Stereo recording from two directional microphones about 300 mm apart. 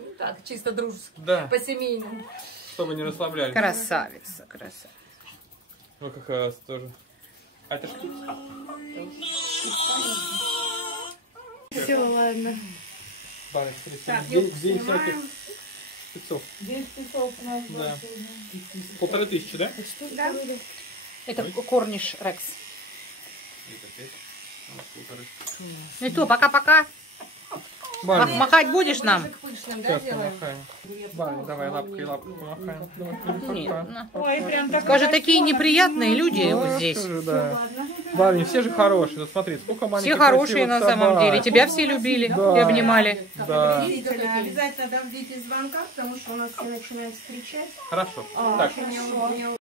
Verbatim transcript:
Так, чисто дружески. Да. По-семейному. Чтобы не расслаблялись. Красавица, красавица. Ну какая раз тоже. А это что? Все, ладно. Так, день, день всяких спецов. День спецов у нас да. Полторы тысячи, да? Да. Это корниш Рекс. Ну и то, пока-пока. Махать будешь нам? Сейчас помахаем. Баня, давай лапкой, лапкой помахаем. Ой, прям так. Скажи, такие неприятные люди ну, вот здесь. Же, да. Баня, все же хорошие. Вот смотри, сколько маленьких. Все хорошие на собак. Самом деле. Тебя все любили да. и обнимали. Да. Обязательно дам видите звонка, потому что у нас все начинаем встречать. Хорошо. А, так.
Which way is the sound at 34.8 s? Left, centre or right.
Centre.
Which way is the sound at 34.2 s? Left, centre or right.
Left.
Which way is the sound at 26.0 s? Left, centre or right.
Centre.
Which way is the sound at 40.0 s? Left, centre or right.
Centre.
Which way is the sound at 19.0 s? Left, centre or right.
Centre.